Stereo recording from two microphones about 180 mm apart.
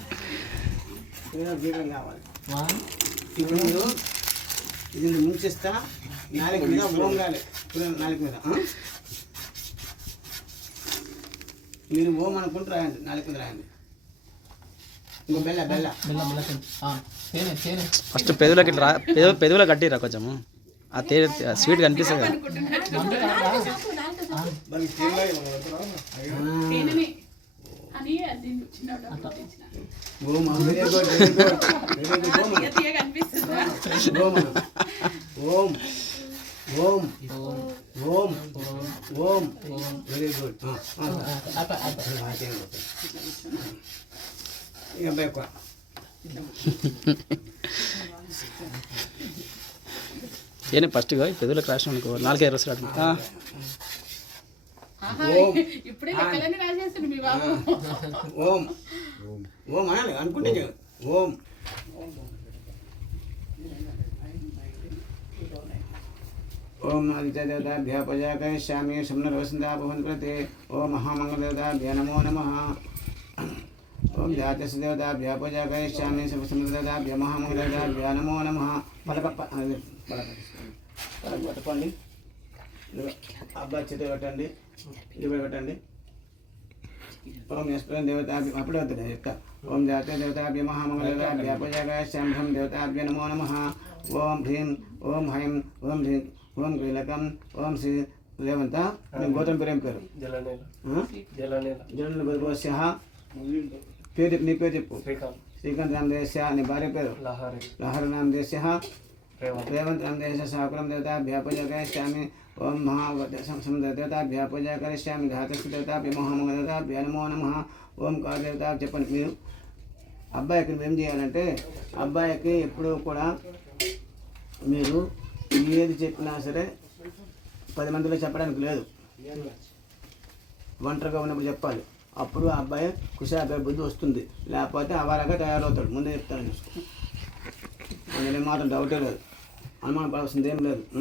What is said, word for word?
గీతం కావాలి. ఇప్పుడు ఇది ముంచేస్తా నాలుగు మీద ఓంగాలి నాలుగు మీద మీరు ఓం అనుకుంటూ రాయండి నాలుగు మీద రాయండి. ఇంకో బెల్ల బెల్ల ఫస్ట్ పెదవులకి రా పెదవుల కట్టిరా కొంచెము ఆ తే స్వీట్ కనిపిస్తుంది కదా. ఓం ఓం ఓం ఓం వెరీ గుడ్. ఎక్కువ ఏనే ఫస్ట్ పెదవులకు రాసిన అనుకో నాలుగైదు రోజులు రాదు. ఓం ఓం అనాలి అనుకుంటే ఓం ఓం ఆదిత్యదేవతాభ్య ప్రజాకరిష్యామి శమ్నరోసిందా భవంతి ప్రతి ఓం మహామంగళదేవతాభ్య నమో నమః. ఓం జాతస్య దేవతాభ్య ప్రజాకరిష్యామి శుభసమృద్ధదేవతాభ్య మహామంగళదేవతాభ్య నమో నమః. పలక పలక పట్టుకోండి. అబ్బాయి చేతులు పెట్టండి, ఇది పెట్టండి. ఓం యస్పరం దేవతాభ్య అప్పుడే అవుతుంది చెప్తా. ఓం జాతీయ దేవతాభ్య మహామంగళదేవతాభ్య ప్రజాకరిష్యామి దేవతాభ్య నమో నమః. ఓం భీం ఓం హైం ఓం భీం ఓం కీలకం ఓం శ్రీ రేవంత. గౌతమ్ పేరు ఏం పేరు? జలనేల బద్రోస్య పేరు నీ పేరు చెప్పు. శ్రీకాంత్ రామదేశ. నీ భార్య పేరు? లహరి నామదేశ. రేవంత్ రామదేశ. సాకురం దేవతాభ్య పూజాకరిష్యామి. ఓం మహా దేవతాభ్య పూజాకరిష్యామి. ధాతస్సు దేవతాభ్య మహామంగళదేవతాభ్య నమో నమః. ఓం కార్ దేవత చెప్పండి మీరు. అబ్బాయికి ఏం చేయాలంటే అబ్బాయికి ఎప్పుడూ కూడా మీరు ఏది చెప్పినా సరే పది మందిలో చెప్పడానికి లేదు, ఒంటరిగా ఉన్నప్పుడు చెప్పాలి. అప్పుడు ఆ అబ్బాయి కుషాబే బుద్ధి వస్తుంది, లేకపోతే అవారాగా తయారవుతాడు. ముందే చెప్తాను చూసుకో, అందులో మాత్రం డౌటే లేదు, అనుమానం పడాల్సింది ఏం లేదు.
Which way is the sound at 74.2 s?
40° left (ahead or behind).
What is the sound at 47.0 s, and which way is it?
Speech, 25° left (ahead or behind).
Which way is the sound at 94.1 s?
45° left (ahead or behind).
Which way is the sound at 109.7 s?
45° left (ahead or behind).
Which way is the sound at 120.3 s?
40° left (ahead or behind).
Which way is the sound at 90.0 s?
20° left (ahead or behind).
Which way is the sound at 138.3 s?
40° left (ahead or behind).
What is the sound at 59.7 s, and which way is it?
Speech, 70° left (ahead or behind).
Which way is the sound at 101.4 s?
10° left (ahead or behind).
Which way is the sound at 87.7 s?
35° left (ahead or behind).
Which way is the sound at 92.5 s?
40° left (ahead or behind).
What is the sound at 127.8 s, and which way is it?
Speech, 20° left (ahead or behind).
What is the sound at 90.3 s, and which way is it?
A man's voice, 40° left (ahead or behind).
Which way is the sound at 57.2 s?
55° left (ahead or behind).